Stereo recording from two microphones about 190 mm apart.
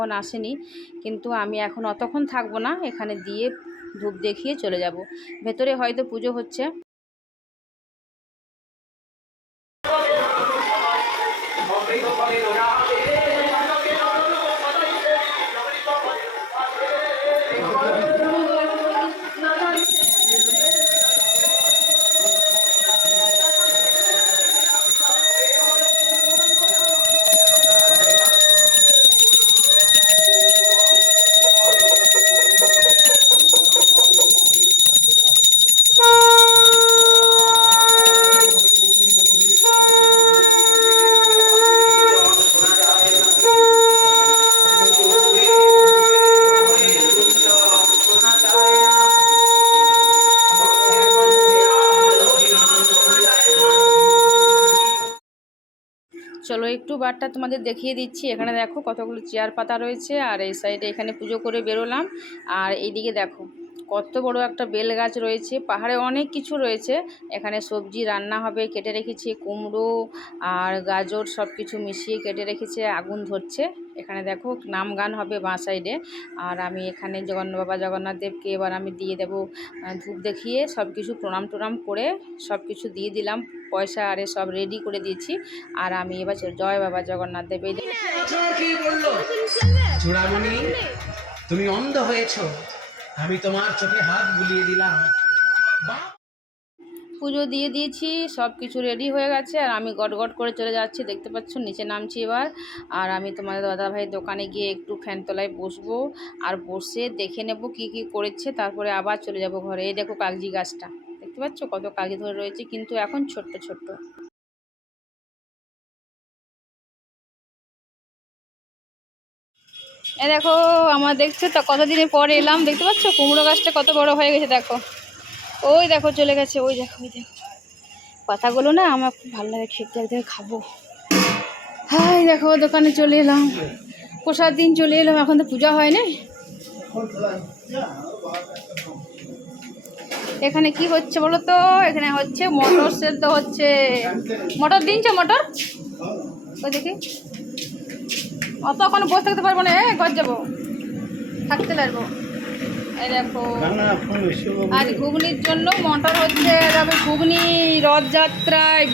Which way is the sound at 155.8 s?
10° right (ahead or behind).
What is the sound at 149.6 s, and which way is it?
Child singing, 10° right (ahead or behind).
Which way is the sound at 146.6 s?
10° left (ahead or behind).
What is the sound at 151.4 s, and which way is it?
Speech, 5° right (ahead or behind).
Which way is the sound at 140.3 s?
10° left (ahead or behind).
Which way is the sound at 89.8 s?
25° right (ahead or behind).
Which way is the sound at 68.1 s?
5° left (ahead or behind).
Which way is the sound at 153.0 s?
Centre (ahead or behind).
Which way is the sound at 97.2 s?
Centre (ahead or behind).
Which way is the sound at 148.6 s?
10° left (ahead or behind).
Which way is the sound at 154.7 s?
5° left (ahead or behind).